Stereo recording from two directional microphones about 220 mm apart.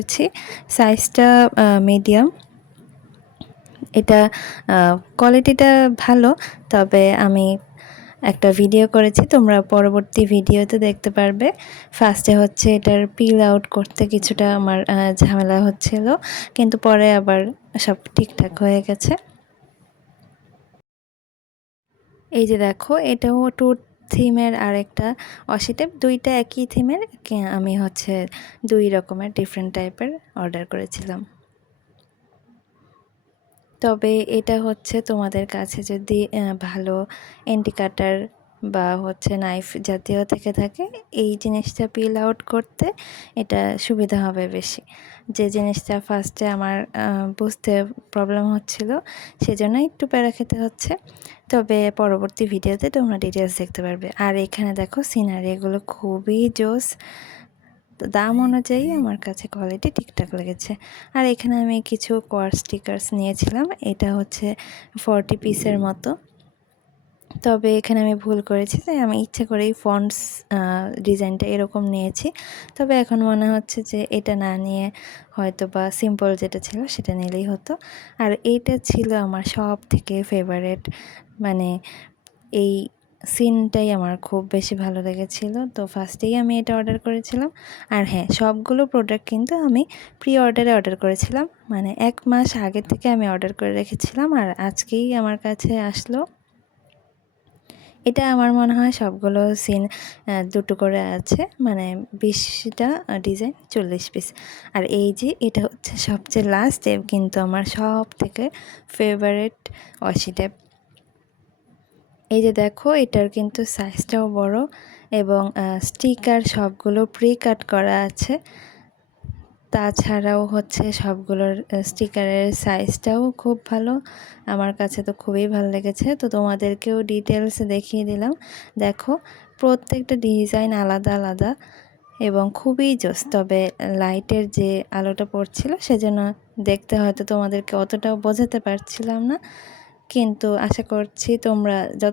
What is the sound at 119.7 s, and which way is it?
Speech, 40° left (ahead or behind).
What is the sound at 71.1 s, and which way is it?
Speech, 40° left (ahead or behind).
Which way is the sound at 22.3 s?
45° left (ahead or behind).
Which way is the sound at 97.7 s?
40° left (ahead or behind).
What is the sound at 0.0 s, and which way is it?
A woman's voice, 45° left (ahead or behind).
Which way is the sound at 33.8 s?
40° left (ahead or behind).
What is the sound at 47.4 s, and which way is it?
A woman's voice, 40° left (ahead or behind).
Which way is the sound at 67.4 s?
40° left (ahead or behind).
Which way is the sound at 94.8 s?
40° left (ahead or behind).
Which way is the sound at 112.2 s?
40° left (ahead or behind).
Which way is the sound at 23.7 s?
45° left (ahead or behind).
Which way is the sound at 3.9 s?
40° left (ahead or behind).